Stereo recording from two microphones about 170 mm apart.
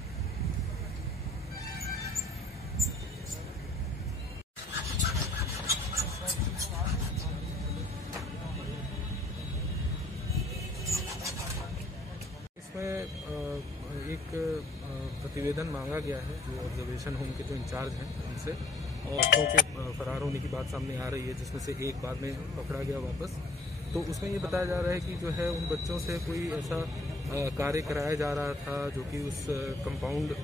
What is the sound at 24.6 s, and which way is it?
Speech, 15° right (ahead or behind).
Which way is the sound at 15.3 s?
20° right (ahead or behind).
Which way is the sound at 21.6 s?
20° right (ahead or behind).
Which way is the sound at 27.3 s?
20° right (ahead or behind).